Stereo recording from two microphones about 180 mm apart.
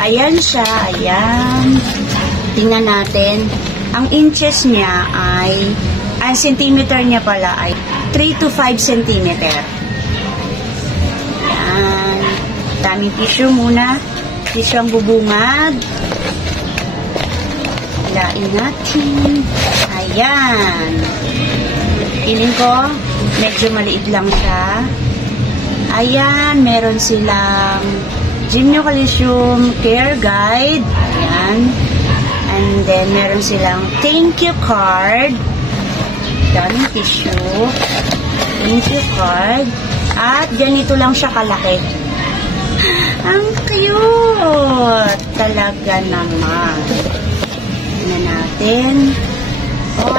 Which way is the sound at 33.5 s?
20° right (ahead or behind).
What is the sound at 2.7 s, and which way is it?
A woman's voice, 15° right (ahead or behind).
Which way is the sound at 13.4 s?
10° right (ahead or behind).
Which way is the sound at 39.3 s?
15° right (ahead or behind).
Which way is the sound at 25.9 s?
15° right (ahead or behind).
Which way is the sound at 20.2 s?
15° right (ahead or behind).